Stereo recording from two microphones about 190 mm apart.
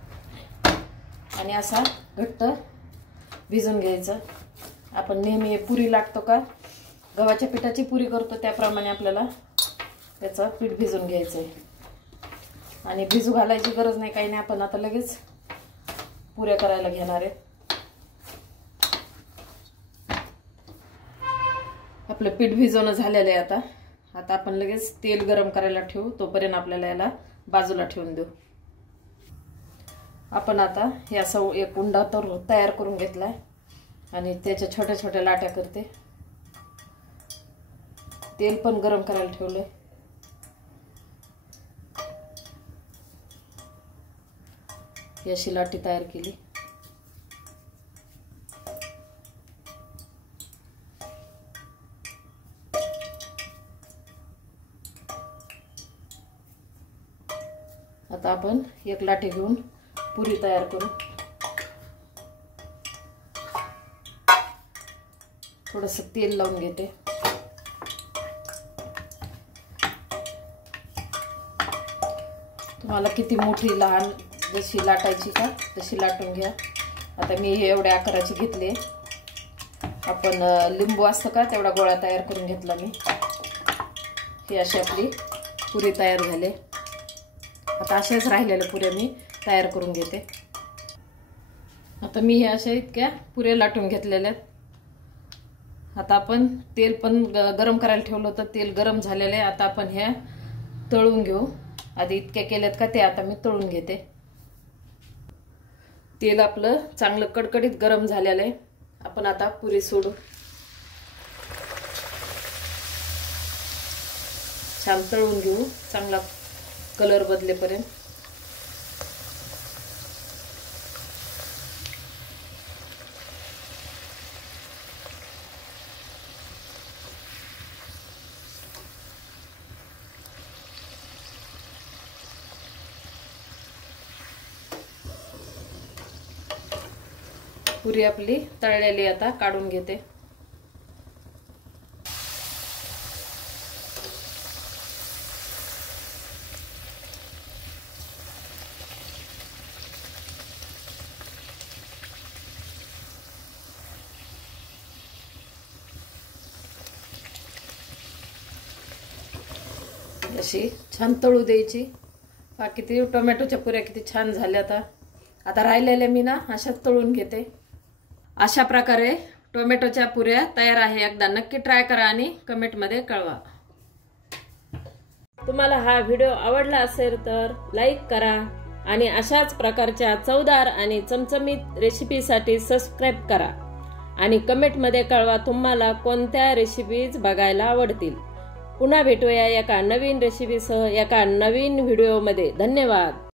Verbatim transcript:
आणि असा घट्ट भिजून घ्यायचं। आपण नेहमी पुरी लाटतो का गव्हाच्या पिठाची पुरी करतो त्याप्रमाणे आपल्याला त्याचं पीठ भिजून घ्यायचं आहे। आणि भिजू घालायची गरज नाही, काही नाही, आपण आता लगेच पुऱ्या करायला घेणार आहे। आपलं पीठ भिजवणं झालेलं आहे। आता आता आपण लगेच तेल गरम करायला ठेवू, तोपर्यंत आपल्याला याला बाजूला ठेवून देऊ। आपण आता हे असं एक उंडा तर तयार करून घेतलाय आणि त्याच्या छोट्या छोट्या लाट्या करते। तेल पण गरम करायला ठेवलंय। ही अशी लाटी तयार केली। आता आपण एक लाटी घेऊन पुरी तयार करू। थोडंसं तेल लावून घेते। तुम्हाला किती मोठी लहान जशी लाटायची का तशी लाटून घ्या। आता मी हे एवढ्या आकाराची घेतले। आपण लिंबू असतं का तेवढा गोळा तयार करून घेतला मी। ही अशी आपली पुरी तयार झाली। आता अशाच राहिलेल्या पुऱ्या मी तयार करून घेते। आता मी हे अशा इतक्या पुऱ्या लाटून घेतलेल्या आहेत। आता आपण तेल पण गरम करायला ठेवलं होतं, तेल गरम झालेलं आहे। आता आपण ह्या तळून घेऊ। आधी इतक्या केल्यात का ते आता मी तळून घेते। तेल आपलं चांगलं कडकडीत गरम झालेलं आहे। आपण आता पुरी सोडू। छान तळून घेऊ, चांगला कलर बदलेपर्यंत। पुरी आपली तळलेली आता काढून घेते। अशी छान तळू द्यायची। पहा किती टोमॅटोच्या पुऱ्या किती छान झाल्या। आता आता राहिलेल्या मी ना अशाच तळून घेते। अशा प्रकारे टोमॅटोच्या पुऱ्या तयार आहे। एकदा नक्की ट्राय करा आणि कमेंट मध्ये कळवा। तुम्हाला हा व्हिडिओ आवडला असेल तर लाईक करा आणि अशाच प्रकारच्या चवदार आणि चमचमीत रेसिपीसाठी सबस्क्राइब करा आणि कमेंट मध्ये कळवा तुम्हाला कोणत्या रेसिपीज बघायला आवडतील। पुन्हा भेटूया एका नवीन रेसिपीसह एका नवीन व्हिडिओ मध्ये। धन्यवाद।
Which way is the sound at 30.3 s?
45° left (ahead or behind).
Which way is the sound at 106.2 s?
55° left (ahead or behind).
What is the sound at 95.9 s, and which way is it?
A woman's voice, 55° left (ahead or behind).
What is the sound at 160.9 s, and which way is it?
A woman's voice, 50° left (ahead or behind).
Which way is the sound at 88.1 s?
50° left (ahead or behind).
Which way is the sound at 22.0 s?
50° left (ahead or behind).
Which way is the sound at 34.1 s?
50° left (ahead or behind).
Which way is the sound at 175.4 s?
40° left (ahead or behind).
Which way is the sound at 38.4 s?
45° left (ahead or behind).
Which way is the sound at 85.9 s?
50° left (ahead or behind).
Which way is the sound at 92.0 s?
55° left (ahead or behind).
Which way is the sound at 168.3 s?
65° left (ahead or behind).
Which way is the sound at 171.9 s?
65° left (ahead or behind).